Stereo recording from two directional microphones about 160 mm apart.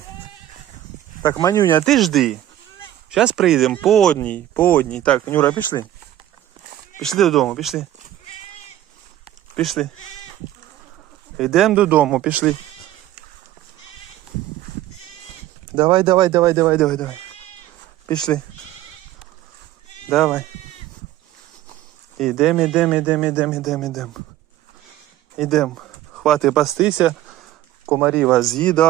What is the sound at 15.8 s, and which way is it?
Speech, 30° right (ahead or behind).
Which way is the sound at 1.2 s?
20° left (ahead or behind).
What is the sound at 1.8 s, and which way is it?
Speech, centre (ahead or behind).